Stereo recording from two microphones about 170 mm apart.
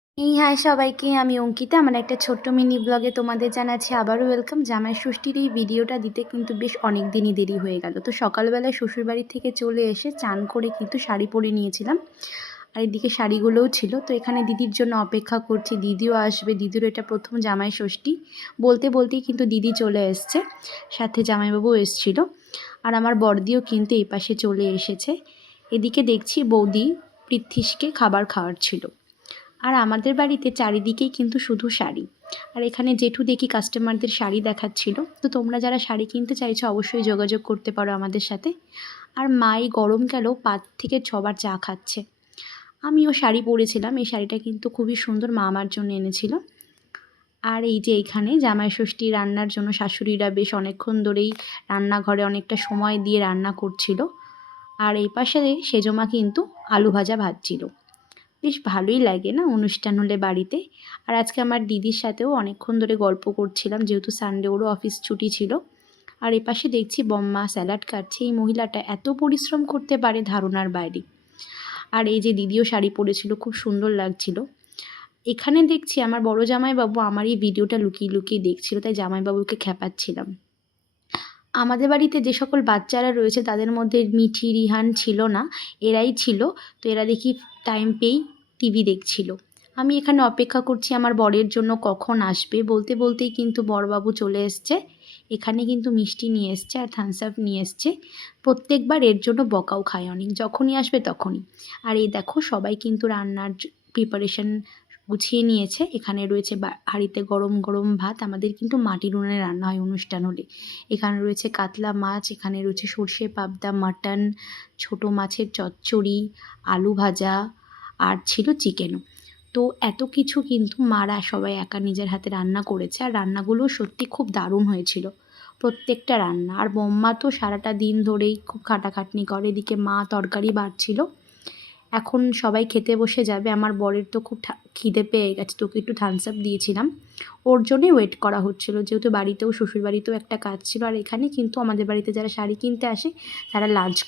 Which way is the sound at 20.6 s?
25° left (ahead or behind).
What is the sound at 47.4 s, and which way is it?
A woman's voice, 30° left (ahead or behind).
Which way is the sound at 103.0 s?
25° left (ahead or behind).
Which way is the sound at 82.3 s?
25° left (ahead or behind).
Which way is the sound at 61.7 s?
25° left (ahead or behind).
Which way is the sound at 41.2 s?
25° left (ahead or behind).